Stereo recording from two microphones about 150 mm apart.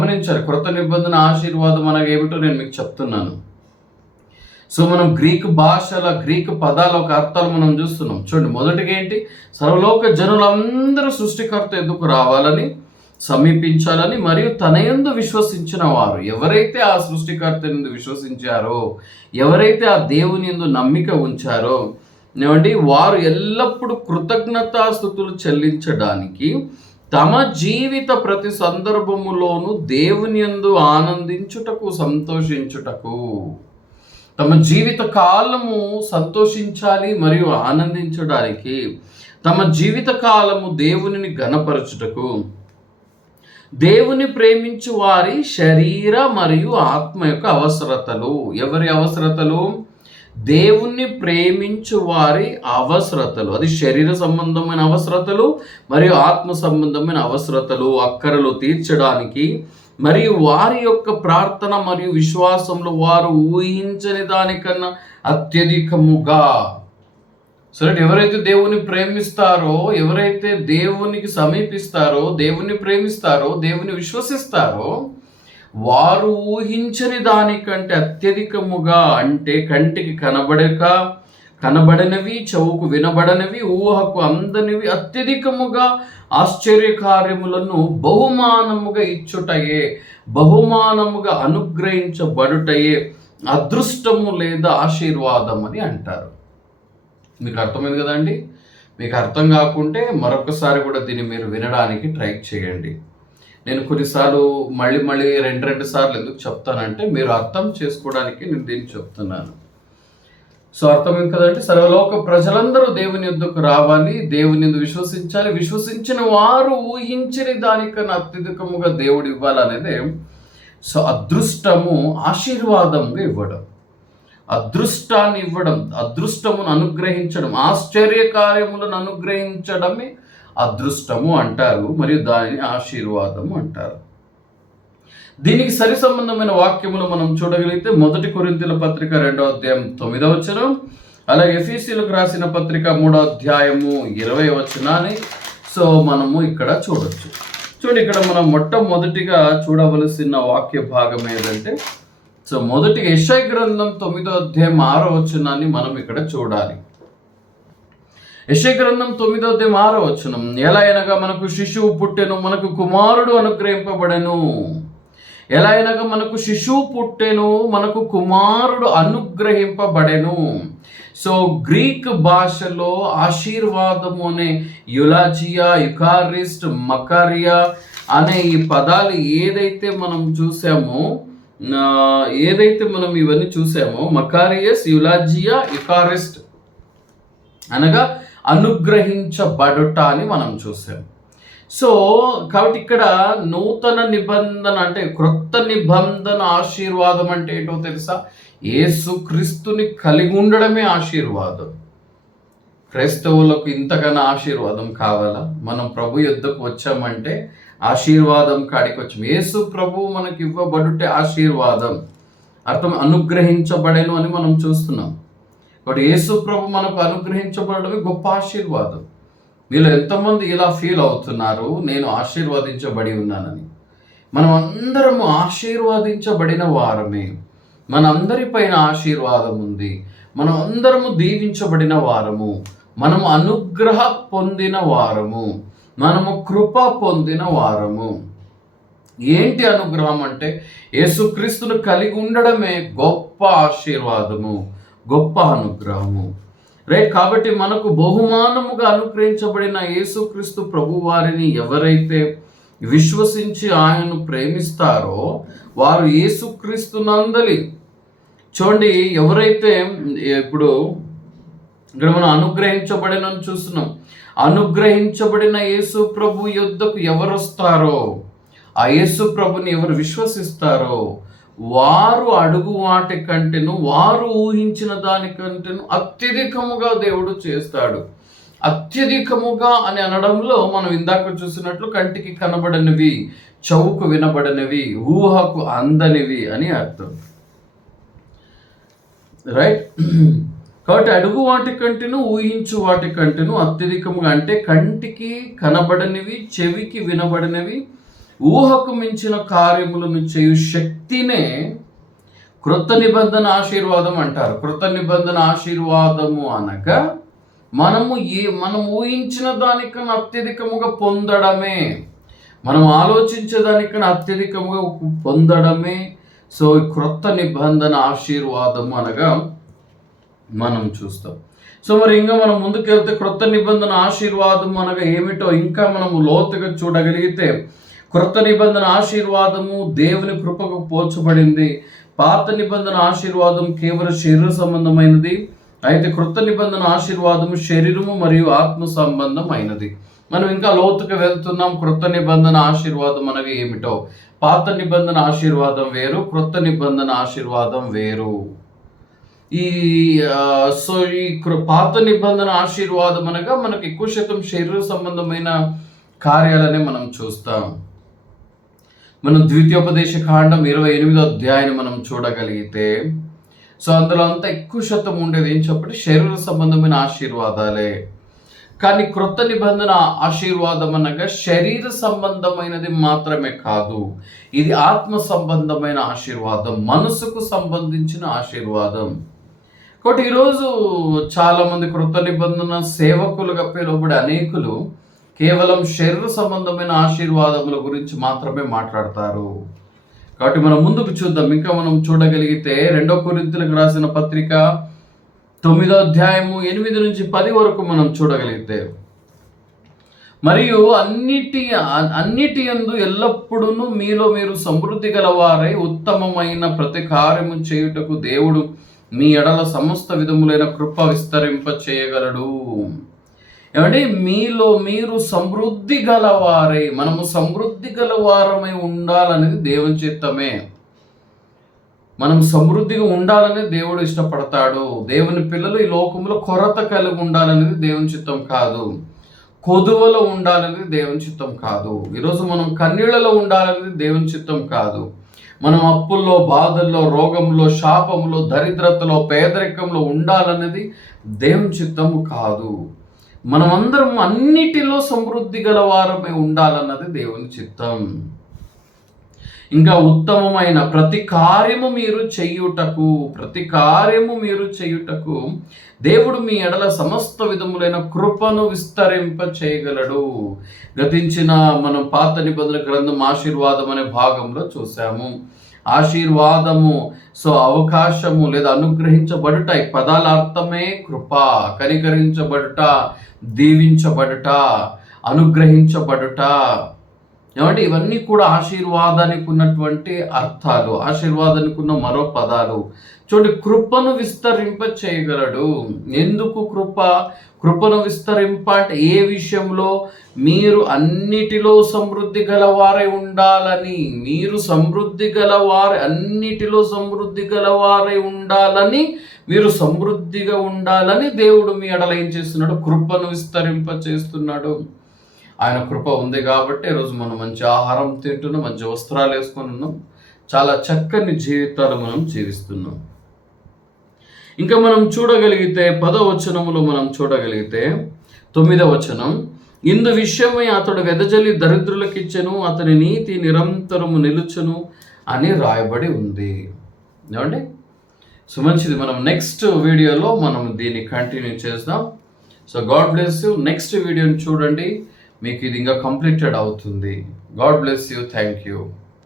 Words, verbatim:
గమనించారు. క్రొత్త నిబంధన ఆశీర్వాదం అనగా ఏమిటో నేను మీకు చెప్తున్నాను. సో మనం గ్రీకు భాషల గ్రీకు పదాల ఒక అర్థాలు మనం చూస్తున్నాం. చూడండి, మొదటిగా ఏంటి? సర్వలోక జనులందరూ సృష్టికర్త ఎదుకు రావాలని, సమీపించాలని, మరియు తన యందు విశ్వసించిన వారు, ఎవరైతే ఆ సృష్టికర్త యందు విశ్వసించారో, ఎవరైతే ఆ దేవుని యందు నమ్మిక ఉంచారో ఏమండి, వారు ఎల్లప్పుడూ కృతజ్ఞతాస్తుతులు చెల్లించడానికి తమ జీవిత ప్రతి సందర్భములోనూ దేవుని యందు ఆనందించుటకు, సంతోషించుటకు, తమ జీవిత కాలము సంతోషించాలి మరియు ఆనందించడానికి, తమ జీవిత కాలము దేవునిని ఘనపరచుటకు, దేవుని ప్రేమించు వారి శరీర మరియు ఆత్మ యొక్క అవసరతలు. ఎవరి అవసరతలు? దేవుణ్ణి ప్రేమించు వారి అవసరతలు. అది శరీర సంబంధమైన అవసరతలు మరియు ఆత్మ సంబంధమైన అవసరతలు, అక్కరలు తీర్చడానికి, మరియు వారి యొక్క ప్రార్థన మరియు విశ్వాసంలో వారు ఊహించని దానికన్నా అత్యధికముగా. సరే, ఎవరైతే దేవుని ప్రేమిస్తారో, ఎవరైతే దేవునికి సమీపిస్తారో, దేవుని ప్రేమిస్తారో, దేవుని విశ్వసిస్తారో, వారు ఊహించని దానికంటే అత్యధికముగా, అంటే కంటికి కనబడక కనబడనివి, చెవుకు వినబడనివి, ఊహకు అందనివి అత్యధికముగా ఆశ్చర్యకార్యములను బహుమానముగా ఇచ్చుటయే, బహుమానముగా అనుగ్రహించబడుటయే అదృష్టము లేదా ఆశీర్వాదం అని అంటారు. మీకు అర్థమైంది కదండి? మీకు అర్థం కాకుంటే మరొకసారి కూడా దీన్ని మీరు వినడానికి ట్రై చేయండి. నేను కొన్నిసార్లు మళ్ళీ మళ్ళీ రెండు రెండు సార్లు ఎందుకు చెప్తానంటే మీరు అర్థం చేసుకోవడానికి నేను దీన్ని చెప్తున్నాను. సో అర్థమైంది కదండి? సర్వలోక ప్రజలందరూ దేవుని యొద్దకు రావాలి, దేవుని యందు విశ్వసించాలి, విశ్వసించిన వారు ఊహించని దానికన్నా అత్యధికముగా దేవుడు ఇవ్వాలనేదే సో అదృష్టము ఆశీర్వాదంగా ఇవ్వడం, అదృష్టాన్ని ఇవ్వడం, అదృష్టమును అనుగ్రహించడం, ఆశ్చర్యకార్యములను అనుగ్రహించడమే అదృష్టము అంటారు, మరియు దానిని ఆశీర్వాదము అంటారు. దీనికి సరి సంబంధమైన వాక్యములు మనం చూడగలిగితే మొదటి కొరింథీయుల పత్రిక రెండో అధ్యాయం తొమ్మిదవ వచనం, అలాగే ఎఫెసీయులకు రాసిన పత్రిక మూడో అధ్యాయము ఇరవై వచనాన్ని సో మనము ఇక్కడ చూడొచ్చు. చూడండి, ఇక్కడ మనం మొట్టమొదటిగా చూడవలసిన వాక్య భాగం ఏదంటే సో మొదటి యెషయా గ్రంథం తొమ్మిదో అధ్యాయం ఆరో వచనాన్ని మనం ఇక్కడ చూడాలి. యెషయా గ్రంథం తొమ్మిదో అధ్యాయం ఆరో వచనం, ఎలా అనగా మనకు శిశువు పుట్టెను, మనకు కుమారుడు అనుగ్రహింపబడెను. ఎలా అనగా మనకు శిశువు పుట్టెను, మనకు కుమారుడు అనుగ్రహింపబడెను. సో గ్రీక్ భాషలో ఆశీర్వాదము అనే యులాజియా, యుకారిస్ట్, మకారియా అనే ఈ పదాలు ఏదైతే మనం చూసామో ఏదైతే మనం ఇవన్నీ చూసామో మకారియస్, యులాజియా, యుకారిస్ట్ అనగా అనుగ్రహించబడుట అని మనం చూసాం. సో కాబట్టి ఇక్కడ నూతన నిబంధన అంటే క్రొత్త నిబంధన ఆశీర్వాదం అంటే ఏంటో తెలుసా? యేసుక్రీస్తుని కలిగి ఉండడమే ఆశీర్వాదం. క్రైస్తవులకు ఇంతకన్నా ఆశీర్వాదం కావాలా? మనం ప్రభు యొద్దకు వచ్చామంటే ఆశీర్వాదం కాడికి వచ్చాం. యేసు ప్రభు మనకి ఇవ్వబడుటే ఆశీర్వాదం. అర్థం అనుగ్రహించబడేను అని మనం చూస్తున్నాం. కాబట్టి యేసు ప్రభు మనకు అనుగ్రహించబడమే గొప్ప ఆశీర్వాదం. వీళ్ళు ఎంతమంది ఇలా ఫీల్ అవుతున్నారు, నేను ఆశీర్వదించబడి ఉన్నానని? మనం అందరము ఆశీర్వదించబడిన వారమే. మనందరిపైన ఆశీర్వాదం ఉంది. మనం అందరము దీవించబడిన వారము, మనము అనుగ్రహ పొందిన వారము, మనము కృప పొందిన వారము. ఏంటి అనుగ్రహం అంటే యేసుక్రీస్తును కలిగి ఉండడమే గొప్ప ఆశీర్వాదము, గొప్ప అనుగ్రహము. రైట్. కాబట్టి మనకు బహుమానముగా అనుగ్రహించబడిన యేసుక్రీస్తు ప్రభు వారిని ఎవరైతే విశ్వసించి ఆయనను ప్రేమిస్తారో వారు యేసుక్రీస్తునందలి చూడండి. ఎవరైతే ఇప్పుడు ఇక్కడ మనం అనుగ్రహించబడిన చూస్తున్నాం, అనుగ్రహించబడిన యేసు ప్రభు యొద్దకు ఎవరు వస్తారో, ఆ యేసు ప్రభుని ఎవరు విశ్వసిస్తారో వారు అడుగు వాటి కంటేను, వారు ఊహించిన దానికంటేను అత్యధికముగా దేవుడు చేస్తాడు. అత్యధికముగా అని అనడంలో మనం ఇందాక చూసినట్లు కంటికి కనబడనివి, చెవుకు వినబడనివి, ఊహకు అందనివి అని అర్థం. రైట్. కాబట్టి అడుగు వాటి కంటేను ఊహించు వాటి కంటేను అత్యధికముగా, అంటే కంటికి కనబడనివి, చెవికి వినబడినవి, ఊహకు మించిన కార్యములను చేయు శక్తినే క్రొత్త నిబంధన ఆశీర్వాదం అంటారు. క్రొత్త నిబంధన ఆశీర్వాదము అనగా మనము ఏ మనం ఊహించిన దానికన్నా అత్యధికముగా పొందడమే, మనం ఆలోచించే దానికన్నా అత్యధికముగా పొందడమే. సో క్రొత్త నిబంధన ఆశీర్వాదము అనగా మనం చూస్తాం. సో మరి ఇంకా మనం ముందుకెళ్తే క్రొత్త నిబంధన ఆశీర్వాదం అనగా ఏమిటో ఇంకా మనము లోతుగా చూడగలిగితే, క్రొత్త నిబంధన ఆశీర్వాదము దేవుని కృపకు పోల్చబడింది. పాత నిబంధన ఆశీర్వాదం కేవలం శరీర సంబంధమైనది, అయితే క్రొత్త నిబంధన ఆశీర్వాదము శరీరము మరియు ఆత్మ సంబంధమైనది. మనం ఇంకా లోతుగా వెళ్తున్నాం. క్రొత్త నిబంధన ఆశీర్వాదం అనగా ఏమిటో. పాత నిబంధన ఆశీర్వాదం వేరు, క్రొత్త నిబంధన ఆశీర్వాదం వేరు. ఈ సో ఈ పాత నిబంధన ఆశీర్వాదం అనగా మనకు ఎక్కువ శాతం శరీర సంబంధమైన కార్యాలనే మనం చూస్తాం. మనం ద్వితీయోపదేశ కాండం ఇరవై ఎనిమిదో అధ్యాయాన్ని మనం చూడగలిగితే, సో అందులో అంతా ఎక్కువ శాతం ఉండేది ఏం చెప్పండి, శరీర సంబంధమైన ఆశీర్వాదాలే. కానీ క్రొత్త నిబంధన ఆశీర్వాదం అనగా శరీర సంబంధమైనది మాత్రమే కాదు, ఇది ఆత్మ సంబంధమైన ఆశీర్వాదం, మనసుకు సంబంధించిన ఆశీర్వాదం. కాబట్టి ఈరోజు చాలామంది క్రొత్త నిబంధన సేవకులుగా పిలువబడే అనేకులు కేవలం శరీర సంబంధమైన ఆశీర్వాదముల గురించి మాత్రమే మాట్లాడతారు. కాబట్టి మనం ముందుకు చూద్దాం. ఇంకా మనం చూడగలిగితే రెండో కొరింథీయులకు రాసిన పత్రిక తొమ్మిదో అధ్యాయము ఎనిమిది నుంచి పది వరకు మనం చూడగలిగితే, మరియు అన్నిటి అన్నిటి యందు ఎల్లప్పుడూ మీలో మీరు సమృద్ధి గలవారై ఉత్తమమైన ప్రతి కార్యము చేయుటకు దేవుడు మీ ఎడల సమస్త విధములైన కృప విస్తరింప చేయగలడు. ఏమంటే మీలో మీరు సమృద్ధి గలవారై, మనము సమృద్ధి గలవారమై ఉండాలనేది దేవుని చిత్తమే. మనం సమృద్ధిగా ఉండాలనే దేవుడు ఇష్టపడతాడు. దేవుని పిల్లలు ఈ లోకంలో కొరత కలిగి ఉండాలనేది దేవుని చిత్తం కాదు, కొదువలో ఉండాలనేది దేవుని చిత్తం కాదు, ఈరోజు మనం కన్నీళ్లలో ఉండాలనేది దేవుని చిత్తం కాదు. మనం అప్పుల్లో, బాధల్లో, రోగంలో, శాపంలో, దరిద్రతలో, పేదరికంలో ఉండాలనేది దేవుని చిత్తము కాదు. మనమందరం అన్నిటిలో సమృద్ధి గల వారమై ఉండాలన్నది దేవుని చిత్తం. ఇంకా ఉత్తమమైన ప్రతి కార్యము మీరు చెయ్యుటకు ప్రతి కార్యము మీరు చెయ్యుటకు దేవుడు మీ ఎడల సమస్త విధములైన కృపను విస్తరింప చేయగలడు. గతించిన మనం పాత నిబంధన గ్రంథం ఆశీర్వాదం అనే భాగంలో చూసాము. ఆశీర్వాదము సో అవకాశము లేదా అనుగ్రహించబడుట, ఈ పదాల అర్థమే కృప, కనికరించబడుట, దీవించబడుట, అనుగ్రహించబడుట. ఏమంటే ఇవన్నీ కూడా ఆశీర్వాదానికి ఉన్నటువంటి అర్థాలు, ఆశీర్వాదానికి ఉన్న మరో పదాలు. చూడండి, కృపను విస్తరింప చేయగలడు. ఎందుకు కృప? కృపను విస్తరింప అంటే ఏ విషయంలో? మీరు అన్నిటిలో సమృద్ధి గలవారై ఉండాలని, మీరు సమృద్ధి గలవారై అన్నిటిలో సమృద్ధి గలవారై ఉండాలని, మీరు సమృద్ధిగా ఉండాలని దేవుడు మీ ఎడల ఏం చేస్తున్నాడు? కృపను విస్తరింప చేస్తున్నాడు. ఆయన కృప ఉంది కాబట్టి ఈరోజు మనం మంచి ఆహారం తింటున్నాం, మంచి వస్త్రాలు వేసుకొని ఉన్నాం, చాలా చక్కని జీవితాలు మనం జీవిస్తున్నాం. ఇంకా మనం చూడగలిగితే పదో వచనములో మనం చూడగలిగితే తొమ్మిదవ వచనం, ఇందు విషయమై అతడు వెదజల్లి దరిద్రులకిచ్చెను, అతని నీతి నిరంతరము నిలుచును అని రాయబడి ఉంది. ఏమండి? సో మంచిది, మనం నెక్స్ట్ వీడియోలో మనం దీన్ని కంటిన్యూ చేద్దాం. So God bless you. Next వీడియోని చూడండి, మీకు ఇది ఇంకా కంప్లీటెడ్ అవుతుంది. God bless you. Thank you.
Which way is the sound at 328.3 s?
15° left (ahead or behind).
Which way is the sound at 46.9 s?
5° left (ahead or behind).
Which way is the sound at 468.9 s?
10° left (ahead or behind).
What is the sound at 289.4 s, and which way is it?
Speech, 15° left (ahead or behind).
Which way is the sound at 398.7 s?
5° left (ahead or behind).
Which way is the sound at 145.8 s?
15° left (ahead or behind).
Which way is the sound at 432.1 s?
15° left (ahead or behind).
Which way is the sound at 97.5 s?
10° left (ahead or behind).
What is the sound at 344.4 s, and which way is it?
Speech, 15° left (ahead or behind).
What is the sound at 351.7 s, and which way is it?
Speech, 10° left (ahead or behind).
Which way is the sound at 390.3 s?
15° left (ahead or behind).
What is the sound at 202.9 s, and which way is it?
Speech, 5° left (ahead or behind).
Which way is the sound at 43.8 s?
5° left (ahead or behind).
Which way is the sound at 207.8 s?
15° left (ahead or behind).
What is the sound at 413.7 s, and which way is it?
A man's voice, 15° left (ahead or behind).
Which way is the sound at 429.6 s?
15° left (ahead or behind).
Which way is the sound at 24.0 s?
5° left (ahead or behind).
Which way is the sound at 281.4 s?
10° left (ahead or behind).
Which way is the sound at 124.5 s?
10° left (ahead or behind).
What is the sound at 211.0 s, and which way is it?
Speech, 15° left (ahead or behind).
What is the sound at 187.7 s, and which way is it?
Speech, 15° left (ahead or behind).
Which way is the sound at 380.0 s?
15° left (ahead or behind).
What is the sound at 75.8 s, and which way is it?
Speech, 10° left (ahead or behind).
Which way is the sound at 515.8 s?
5° left (ahead or behind).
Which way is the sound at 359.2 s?
15° left (ahead or behind).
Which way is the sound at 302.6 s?
15° left (ahead or behind).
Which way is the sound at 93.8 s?
5° left (ahead or behind).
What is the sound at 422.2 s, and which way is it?
A man's voice, 10° left (ahead or behind).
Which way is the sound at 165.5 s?
10° left (ahead or behind).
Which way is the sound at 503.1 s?
5° left (ahead or behind).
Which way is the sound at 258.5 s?
15° left (ahead or behind).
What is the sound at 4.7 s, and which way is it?
Speech, 15° left (ahead or behind).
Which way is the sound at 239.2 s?
20° left (ahead or behind).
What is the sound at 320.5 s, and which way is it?
Speech, 10° left (ahead or behind).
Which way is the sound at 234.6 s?
10° left (ahead or behind).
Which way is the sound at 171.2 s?
15° left (ahead or behind).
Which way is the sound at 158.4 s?
10° left (ahead or behind).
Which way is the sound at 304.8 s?
15° left (ahead or behind).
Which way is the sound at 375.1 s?
10° left (ahead or behind).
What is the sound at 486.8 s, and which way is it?
Speech, 10° left (ahead or behind).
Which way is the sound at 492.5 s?
5° left (ahead or behind).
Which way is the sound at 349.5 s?
10° left (ahead or behind).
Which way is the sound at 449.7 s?
10° left (ahead or behind).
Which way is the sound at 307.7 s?
20° left (ahead or behind).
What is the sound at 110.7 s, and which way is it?
Speech, 15° left (ahead or behind).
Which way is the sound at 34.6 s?
15° left (ahead or behind).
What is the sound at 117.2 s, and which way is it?
Speech, 5° left (ahead or behind).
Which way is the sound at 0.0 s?
10° left (ahead or behind).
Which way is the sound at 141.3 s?
15° left (ahead or behind).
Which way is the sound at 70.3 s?
10° left (ahead or behind).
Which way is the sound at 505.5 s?
10° left (ahead or behind).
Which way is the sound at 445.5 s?
10° left (ahead or behind).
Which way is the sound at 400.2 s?
10° left (ahead or behind).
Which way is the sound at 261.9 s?
10° left (ahead or behind).